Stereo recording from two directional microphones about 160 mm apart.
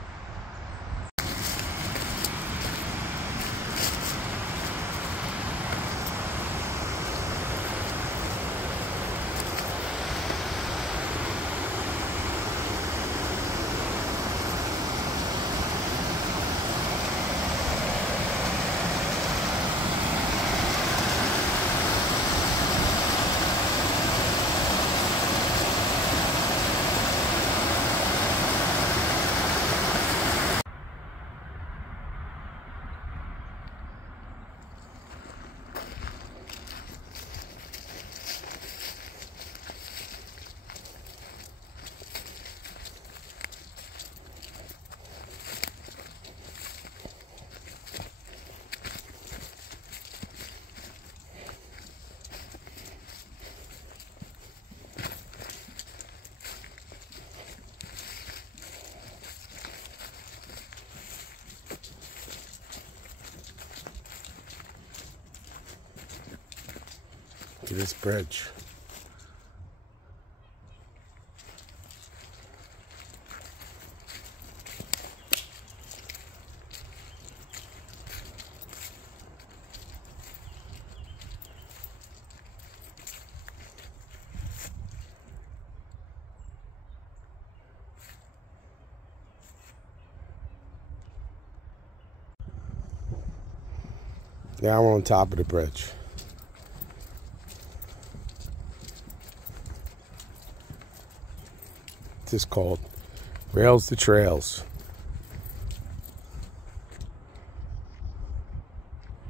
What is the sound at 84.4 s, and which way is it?
Boat, 60° left (ahead or behind).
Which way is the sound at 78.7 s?
60° left (ahead or behind).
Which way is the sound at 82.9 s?
65° left (ahead or behind).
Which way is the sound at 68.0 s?
25° right (ahead or behind).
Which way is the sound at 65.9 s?
75° left (ahead or behind).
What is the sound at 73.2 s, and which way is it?
Horse, 70° left (ahead or behind).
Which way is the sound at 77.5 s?
75° left (ahead or behind).